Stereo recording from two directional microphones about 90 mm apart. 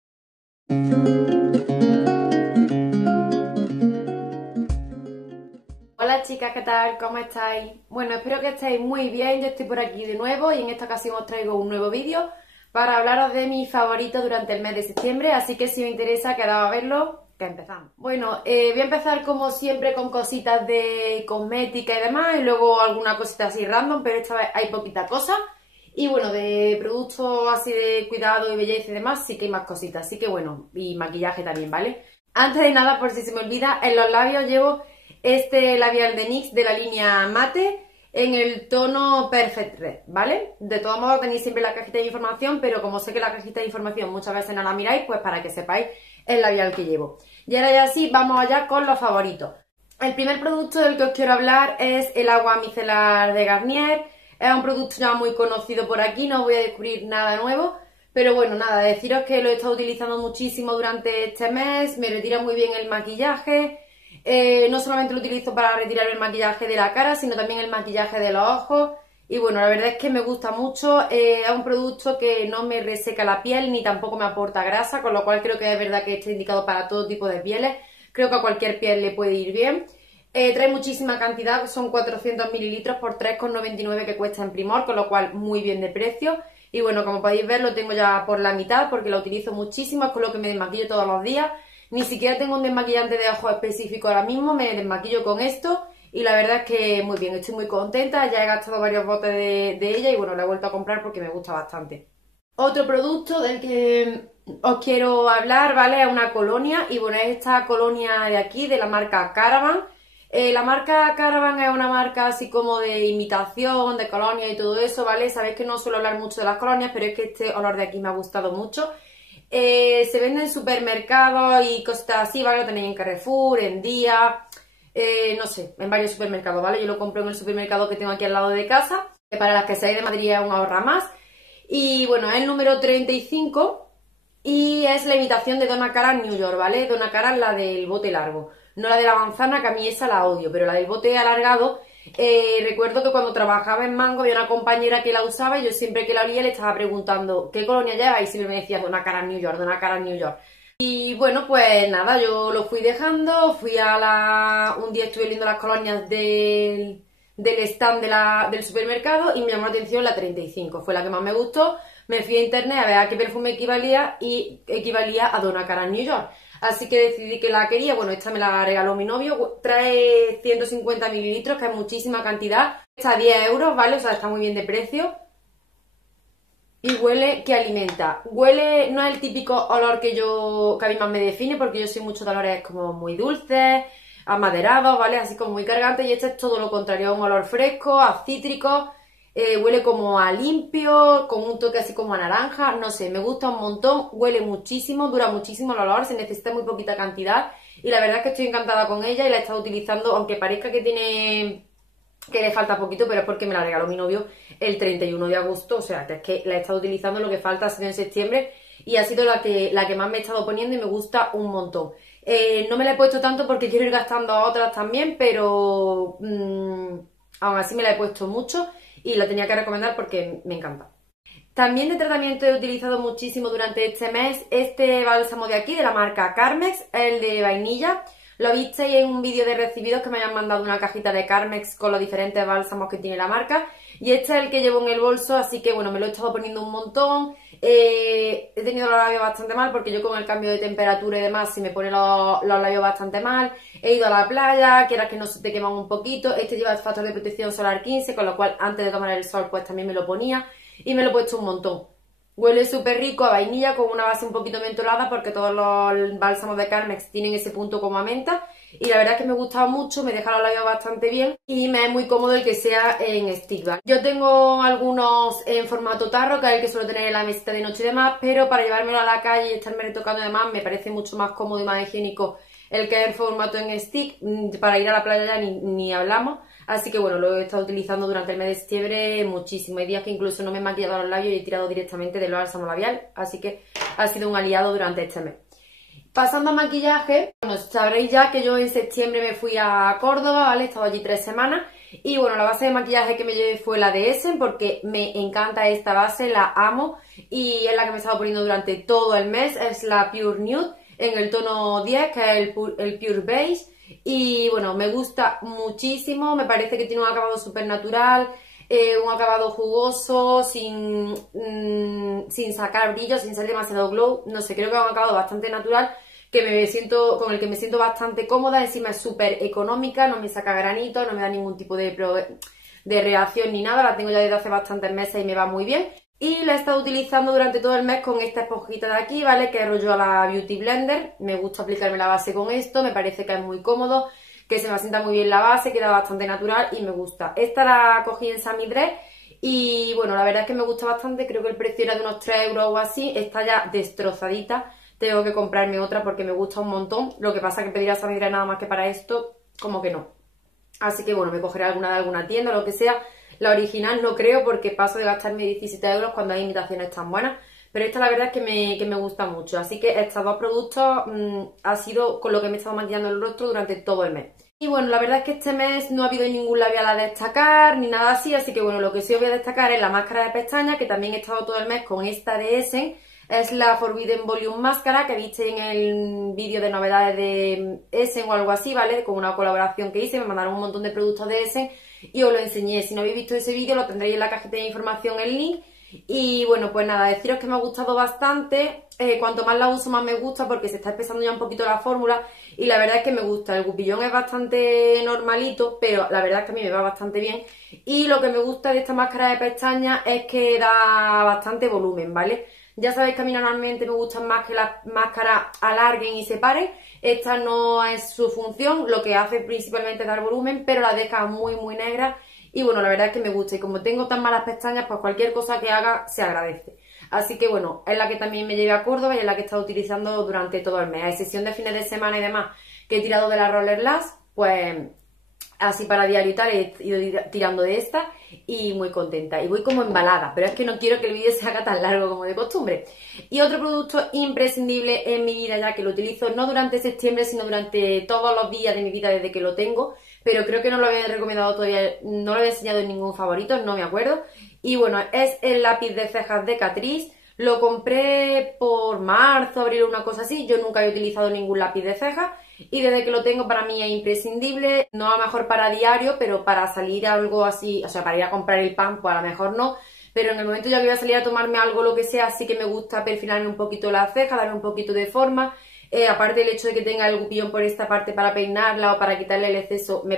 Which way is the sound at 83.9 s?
25° left (ahead or behind).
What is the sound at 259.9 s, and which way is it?
A woman's voice, 35° left (ahead or behind).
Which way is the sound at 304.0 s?
35° left (ahead or behind).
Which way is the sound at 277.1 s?
25° left (ahead or behind).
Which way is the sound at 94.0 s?
30° left (ahead or behind).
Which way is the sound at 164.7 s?
25° left (ahead or behind).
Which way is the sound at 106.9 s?
35° left (ahead or behind).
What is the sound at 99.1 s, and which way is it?
A woman's voice, 35° left (ahead or behind).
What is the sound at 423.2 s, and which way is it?
A woman's voice, 30° left (ahead or behind).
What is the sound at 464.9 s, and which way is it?
A woman's voice, 20° left (ahead or behind).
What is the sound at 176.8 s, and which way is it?
A woman's voice, 30° left (ahead or behind).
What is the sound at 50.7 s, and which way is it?
A woman's voice, 35° left (ahead or behind).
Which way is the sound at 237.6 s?
30° left (ahead or behind).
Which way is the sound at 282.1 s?
20° left (ahead or behind).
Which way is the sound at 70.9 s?
30° left (ahead or behind).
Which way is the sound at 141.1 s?
35° left (ahead or behind).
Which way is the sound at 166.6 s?
35° left (ahead or behind).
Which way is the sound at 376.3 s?
20° left (ahead or behind).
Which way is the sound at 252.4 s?
35° left (ahead or behind).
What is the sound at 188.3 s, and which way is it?
A woman's voice, 25° left (ahead or behind).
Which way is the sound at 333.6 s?
40° left (ahead or behind).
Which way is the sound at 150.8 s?
35° left (ahead or behind).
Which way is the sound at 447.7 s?
30° left (ahead or behind).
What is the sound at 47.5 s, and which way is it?
A woman's voice, 30° left (ahead or behind).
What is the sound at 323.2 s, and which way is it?
A woman's voice, 20° left (ahead or behind).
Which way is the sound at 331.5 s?
35° left (ahead or behind).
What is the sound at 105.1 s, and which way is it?
A woman's voice, 30° left (ahead or behind).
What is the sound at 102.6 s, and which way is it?
A woman's voice, 35° left (ahead or behind).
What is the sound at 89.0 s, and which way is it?
A woman's voice, 30° left (ahead or behind).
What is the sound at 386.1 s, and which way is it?
A woman's voice, 30° left (ahead or behind).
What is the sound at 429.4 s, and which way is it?
A woman's voice, 20° left (ahead or behind).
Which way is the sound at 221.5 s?
25° left (ahead or behind).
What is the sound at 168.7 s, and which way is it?
A woman's voice, 25° left (ahead or behind).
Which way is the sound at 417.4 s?
20° left (ahead or behind).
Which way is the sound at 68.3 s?
40° left (ahead or behind).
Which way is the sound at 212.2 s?
25° left (ahead or behind).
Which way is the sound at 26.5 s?
35° left (ahead or behind).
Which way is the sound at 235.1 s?
25° left (ahead or behind).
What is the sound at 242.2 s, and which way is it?
Speech, 30° left (ahead or behind).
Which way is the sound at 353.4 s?
25° left (ahead or behind).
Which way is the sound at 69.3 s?
25° left (ahead or behind).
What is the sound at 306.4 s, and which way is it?
A woman's voice, 30° left (ahead or behind).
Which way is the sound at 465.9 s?
30° left (ahead or behind).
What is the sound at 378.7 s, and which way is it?
Speech, 20° left (ahead or behind).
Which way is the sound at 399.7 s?
25° left (ahead or behind).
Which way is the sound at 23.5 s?
30° left (ahead or behind).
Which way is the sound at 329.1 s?
30° left (ahead or behind).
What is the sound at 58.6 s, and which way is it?
A woman's voice, 25° left (ahead or behind).